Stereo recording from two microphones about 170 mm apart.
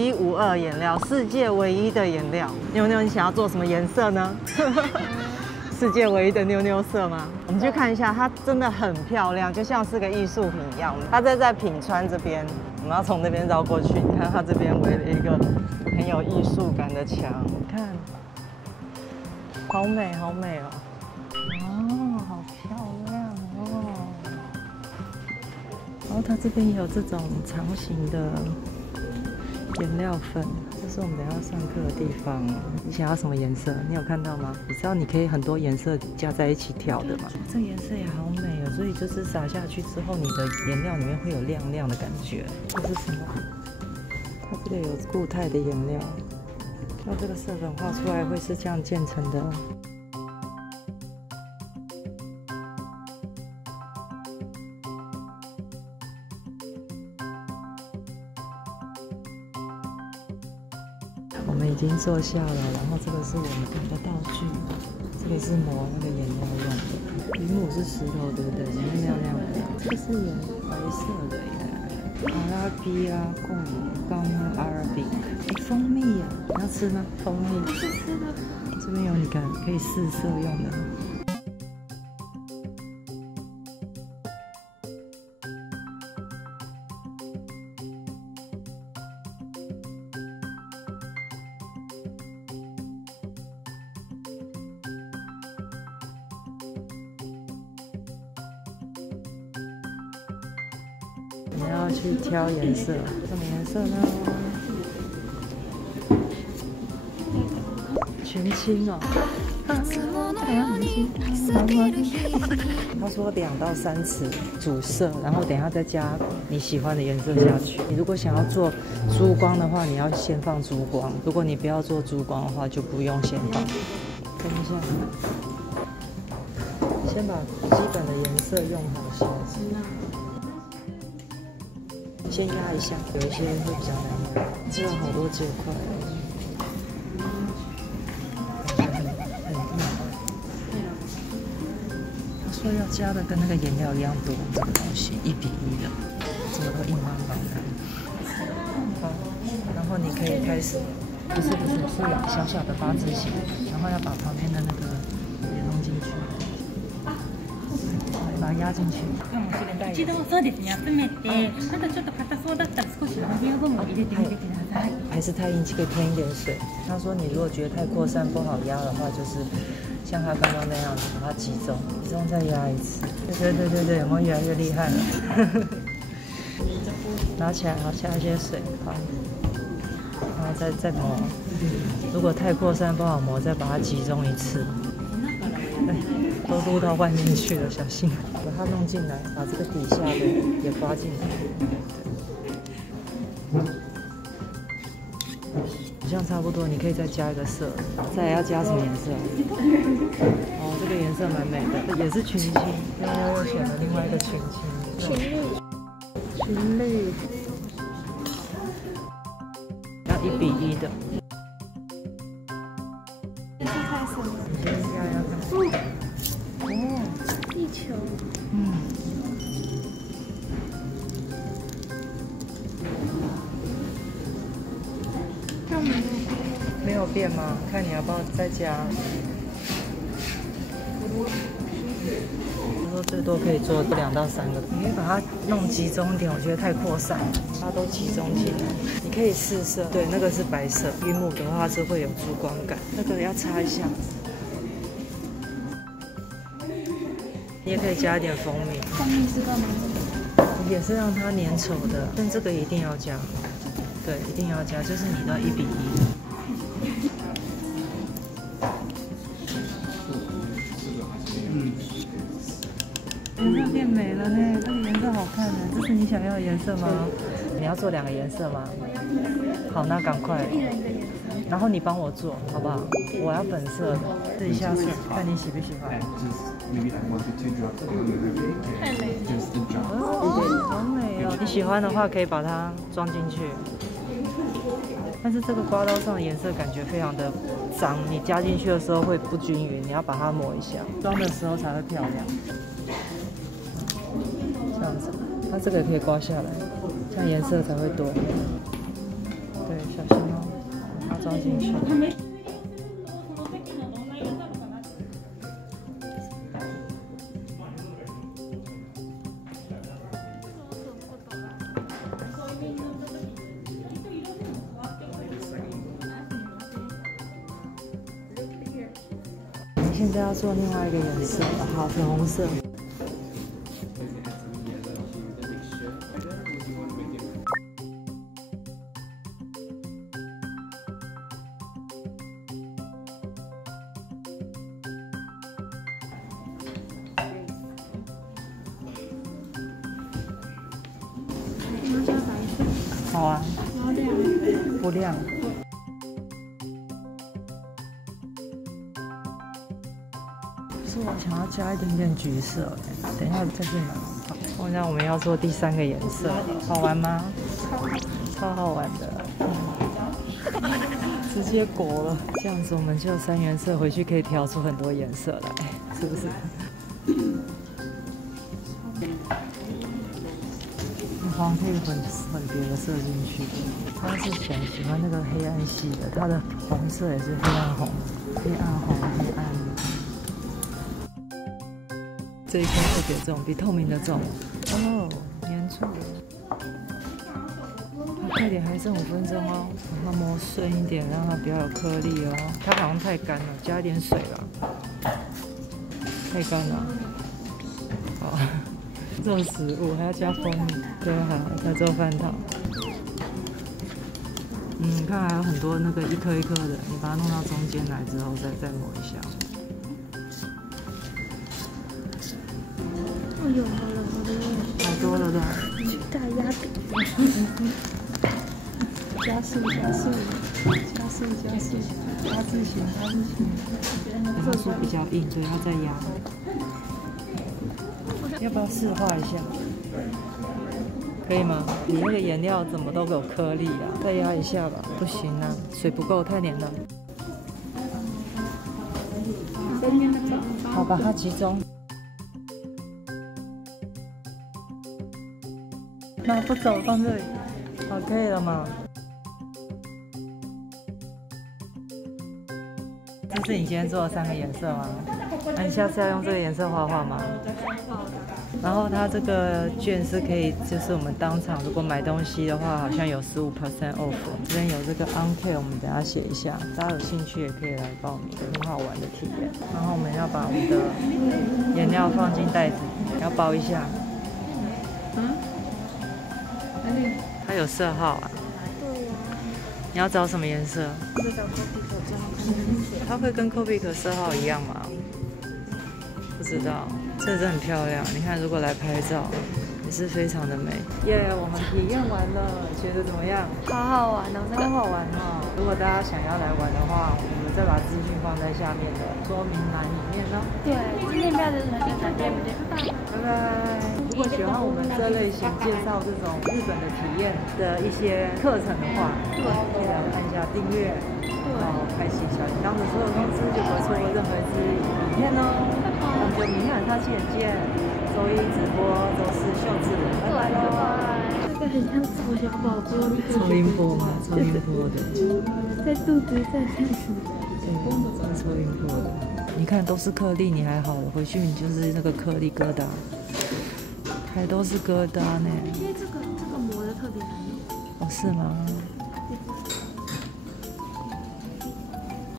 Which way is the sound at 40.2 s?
5° left (ahead or behind).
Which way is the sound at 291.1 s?
Centre (ahead or behind).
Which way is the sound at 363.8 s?
35° right (ahead or behind).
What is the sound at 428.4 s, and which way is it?
Speech, 40° right (ahead or behind).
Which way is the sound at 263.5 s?
Centre (ahead or behind).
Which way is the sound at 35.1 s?
25° left (ahead or behind).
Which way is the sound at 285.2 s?
5° right (ahead or behind).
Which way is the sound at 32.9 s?
25° left (ahead or behind).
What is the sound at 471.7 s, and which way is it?
Speech, 10° right (ahead or behind).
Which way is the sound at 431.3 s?
35° right (ahead or behind).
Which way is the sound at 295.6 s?
25° right (ahead or behind).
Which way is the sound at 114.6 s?
Centre (ahead or behind).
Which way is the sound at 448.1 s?
20° left (ahead or behind).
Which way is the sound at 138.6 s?
Centre (ahead or behind).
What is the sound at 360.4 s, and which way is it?
Music, centre (ahead or behind).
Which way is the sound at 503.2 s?
20° right (ahead or behind).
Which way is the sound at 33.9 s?
10° left (ahead or behind).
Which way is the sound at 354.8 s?
5° right (ahead or behind).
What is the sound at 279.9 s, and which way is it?
Speech, centre (ahead or behind).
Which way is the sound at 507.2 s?
15° right (ahead or behind).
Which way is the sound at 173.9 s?
5° left (ahead or behind).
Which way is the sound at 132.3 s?
25° right (ahead or behind).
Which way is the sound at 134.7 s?
Centre (ahead or behind).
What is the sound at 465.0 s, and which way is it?
Speech, 20° left (ahead or behind).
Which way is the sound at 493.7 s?
Centre (ahead or behind).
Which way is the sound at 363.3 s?
55° right (ahead or behind).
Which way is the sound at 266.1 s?
10° right (ahead or behind).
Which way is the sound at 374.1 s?
Centre (ahead or behind).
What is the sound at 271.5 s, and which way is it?
Speech, 10° left (ahead or behind).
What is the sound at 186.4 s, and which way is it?
Speech, 5° left (ahead or behind).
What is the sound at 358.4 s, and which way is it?
Speech, 10° right (ahead or behind).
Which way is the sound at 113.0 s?
15° right (ahead or behind).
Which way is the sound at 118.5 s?
20° left (ahead or behind).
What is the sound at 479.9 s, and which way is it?
Speech, centre (ahead or behind).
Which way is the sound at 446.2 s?
5° right (ahead or behind).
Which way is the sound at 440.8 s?
25° right (ahead or behind).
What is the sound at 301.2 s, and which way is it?
A woman's voice, 10° left (ahead or behind).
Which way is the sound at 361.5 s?
25° right (ahead or behind).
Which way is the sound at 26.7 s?
Centre (ahead or behind).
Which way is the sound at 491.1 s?
15° right (ahead or behind).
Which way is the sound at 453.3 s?
Centre (ahead or behind).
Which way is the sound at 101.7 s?
15° left (ahead or behind).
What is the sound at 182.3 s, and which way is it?
Speech, centre (ahead or behind).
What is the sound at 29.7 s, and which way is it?
Speech, centre (ahead or behind).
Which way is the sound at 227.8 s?
15° right (ahead or behind).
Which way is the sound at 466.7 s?
5° left (ahead or behind).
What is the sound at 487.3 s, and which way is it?
Speech, centre (ahead or behind).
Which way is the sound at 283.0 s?
Centre (ahead or behind).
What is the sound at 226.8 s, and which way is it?
Music, 15° right (ahead or behind).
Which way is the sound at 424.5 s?
40° right (ahead or behind).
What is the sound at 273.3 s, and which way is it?
Speech, 10° right (ahead or behind).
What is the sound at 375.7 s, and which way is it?
Speech, 10° right (ahead or behind).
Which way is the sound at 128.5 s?
20° right (ahead or behind).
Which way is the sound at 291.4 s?
15° right (ahead or behind).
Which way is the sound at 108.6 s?
5° right (ahead or behind).